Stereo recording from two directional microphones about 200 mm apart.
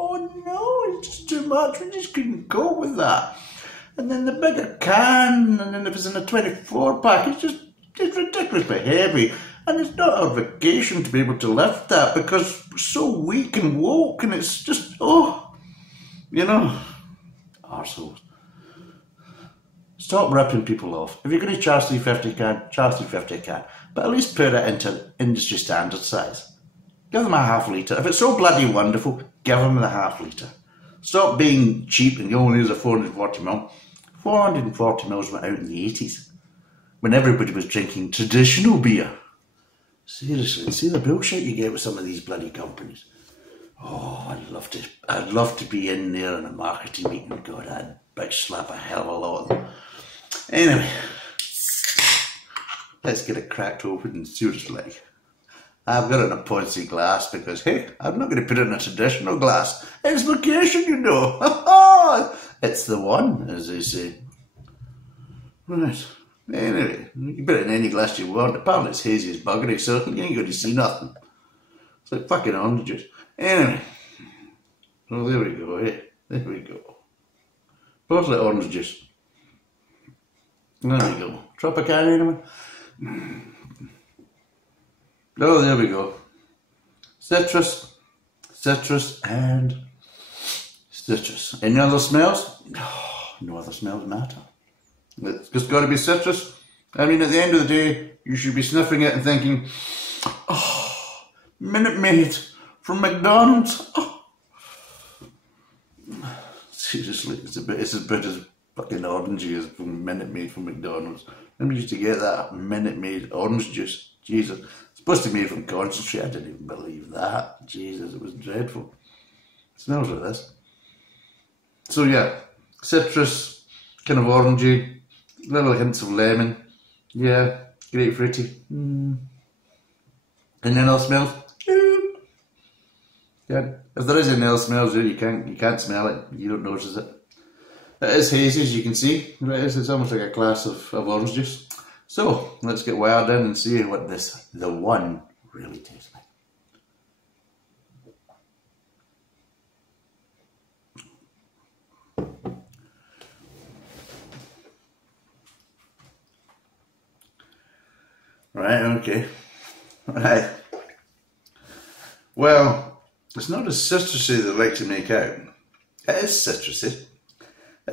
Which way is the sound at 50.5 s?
5° left (ahead or behind).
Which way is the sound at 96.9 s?
10° left (ahead or behind).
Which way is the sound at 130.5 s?
10° left (ahead or behind).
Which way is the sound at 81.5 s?
15° left (ahead or behind).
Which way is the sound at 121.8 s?
10° left (ahead or behind).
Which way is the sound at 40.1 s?
5° left (ahead or behind).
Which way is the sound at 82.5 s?
10° left (ahead or behind).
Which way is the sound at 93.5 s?
15° left (ahead or behind).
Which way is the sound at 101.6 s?
15° left (ahead or behind).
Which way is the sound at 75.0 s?
10° left (ahead or behind).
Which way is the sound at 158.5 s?
5° left (ahead or behind).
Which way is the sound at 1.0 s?
10° left (ahead or behind).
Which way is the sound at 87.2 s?
10° left (ahead or behind).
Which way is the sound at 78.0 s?
10° left (ahead or behind).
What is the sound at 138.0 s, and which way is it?
Speech, 15° left (ahead or behind).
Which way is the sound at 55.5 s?
10° left (ahead or behind).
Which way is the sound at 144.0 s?
15° left (ahead or behind).